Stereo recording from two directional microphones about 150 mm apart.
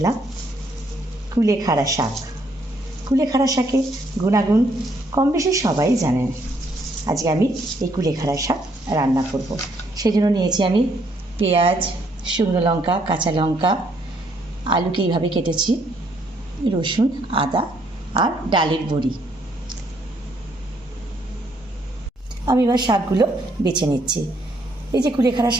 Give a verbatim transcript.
কুলেখাড়া শাক। কুলেখাড়া শাকের গুণাগুণ কম বেশি সবাই জানেন। আজকে আমি এই কুলেখাড়া শাক রান্না করব। সেই জন্য নিয়েছি আমি পেঁয়াজ, শুকনো লঙ্কা, কাঁচা লঙ্কা, আলুকে এইভাবে কেটেছি, রসুন, আদা আর ডালের বড়ি। আমি এবার শাকগুলো বেছে নিচ্ছি। এই যে কুলেখাড়া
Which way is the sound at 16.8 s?
30° right (ahead or behind).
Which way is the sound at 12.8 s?
35° right (ahead or behind).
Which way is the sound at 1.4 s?
20° right (ahead or behind).